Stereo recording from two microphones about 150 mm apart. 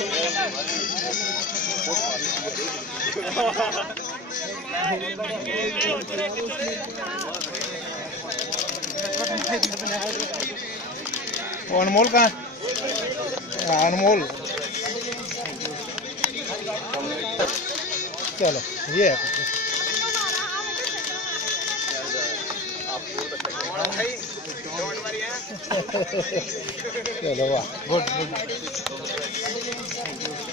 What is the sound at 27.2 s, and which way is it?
Speech, 45° left (ahead or behind).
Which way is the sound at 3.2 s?
5° left (ahead or behind).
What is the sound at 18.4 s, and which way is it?
Speech, 55° left (ahead or behind).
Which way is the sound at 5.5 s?
5° left (ahead or behind).